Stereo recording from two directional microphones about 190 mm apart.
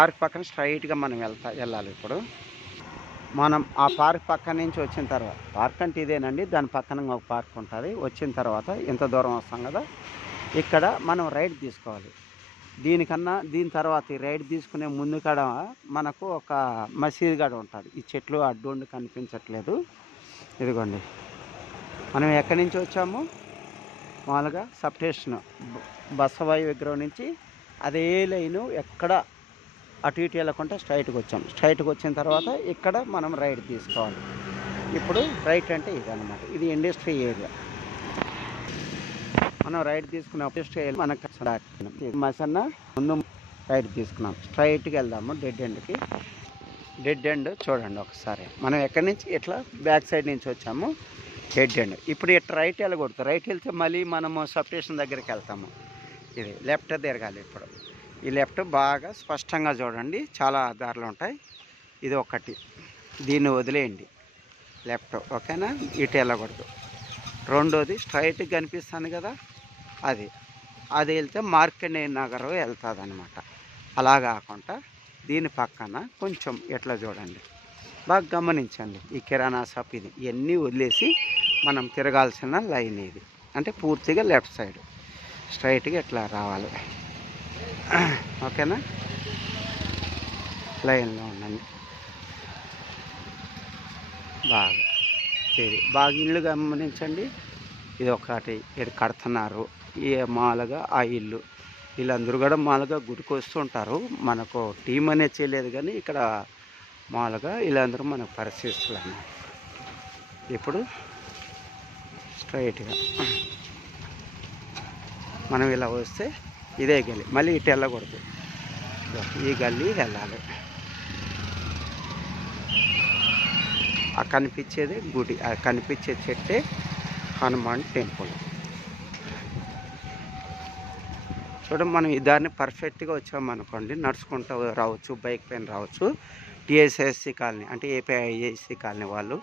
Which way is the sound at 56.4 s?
Centre (ahead or behind).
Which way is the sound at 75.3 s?
10° left (ahead or behind).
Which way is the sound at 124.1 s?
5° left (ahead or behind).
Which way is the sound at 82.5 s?
15° left (ahead or behind).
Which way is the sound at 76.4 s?
15° left (ahead or behind).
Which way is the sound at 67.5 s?
5° left (ahead or behind).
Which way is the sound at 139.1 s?
Centre (ahead or behind).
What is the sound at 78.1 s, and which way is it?
Speech, centre (ahead or behind).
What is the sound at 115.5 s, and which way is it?
Speech, 5° left (ahead or behind).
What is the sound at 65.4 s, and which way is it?
Speech, centre (ahead or behind).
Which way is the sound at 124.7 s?
5° right (ahead or behind).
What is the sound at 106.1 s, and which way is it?
A man's voice, 5° right (ahead or behind).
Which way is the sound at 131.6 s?
10° right (ahead or behind).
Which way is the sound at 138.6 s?
10° left (ahead or behind).